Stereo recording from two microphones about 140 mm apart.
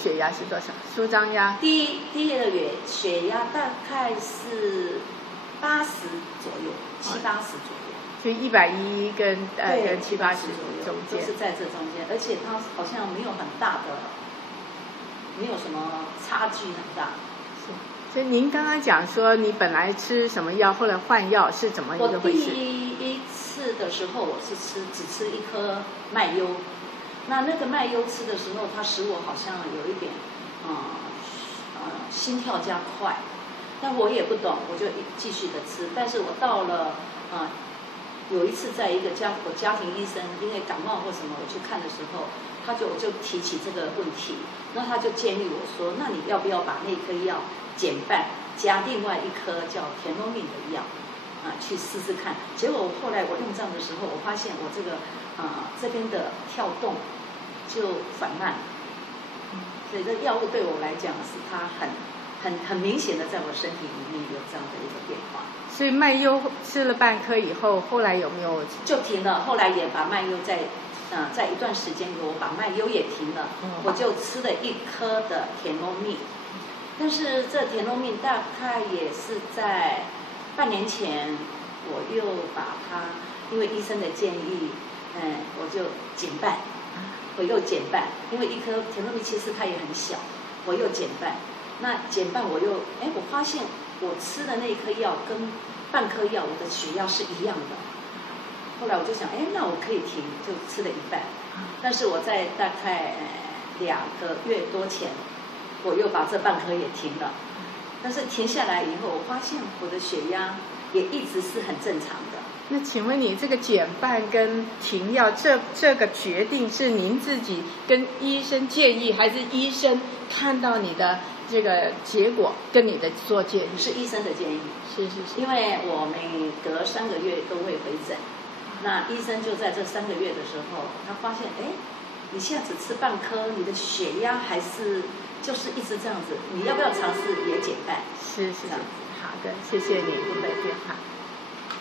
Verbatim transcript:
血压是多少？舒张压。第一第一个月血压大概是八十左右，七八十左右。所以一百一跟呃跟七八十中间，都是在这中间，而且它好像没有很大的，没有什么差距很大。是。所以您刚刚讲说你本来吃什么药，后来换药是怎么一个回事？我第一次的时候我是吃只吃一颗麦优，那那个麦优吃的时候，它使我好像有一点啊呃, 呃心跳加快，但我也不懂，我就继续的吃。但是我到了啊。呃有一次，在一个家我家庭医生因为感冒或什么我去看的时候，他就就提起这个问题，然后他就建议我说：“那你要不要把那颗药减半，加另外一颗叫田诺命的药，啊，去试试看？”结果后来我用账的时候，我发现我这个啊这边的跳动就缓慢，所以这药物对我来讲是它很很很明显的在我身体里面有这样的一个变化。所以麦优吃了半颗以后，后来有没有就停了？后来也把麦优在，呃，在一段时间我把麦优也停了，嗯、我就吃了一颗的田诺命。但是这田诺命大概也是在半年前，我又把它因为医生的建议，嗯，我就减半，我又减半，因为一颗田诺命其实它也很小，我又减半。那减半我又哎，我发现我吃的那一颗药跟半颗药我的血压是一样的。后来我就想，哎，那我可以停，就吃了一半。但是我在大概两个月多前，我又把这半颗也停了。但是停下来以后，我发现我的血压也一直是很正常的。那请问你这个减半跟停药，这这个决定是您自己跟医生建议，还是医生看到你的这个结果跟你的做建议？是医生的建议。是是是。因为我每隔三个月都会回诊，那医生就在这三个月的时候，他发现，哎，你现在只吃半颗，你的血压还是就是一直这样子，你要不要尝试也减半？是是这样子。好的，谢谢你，不会变化。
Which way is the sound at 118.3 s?
30° right (ahead or behind).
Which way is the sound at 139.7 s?
15° right (ahead or behind).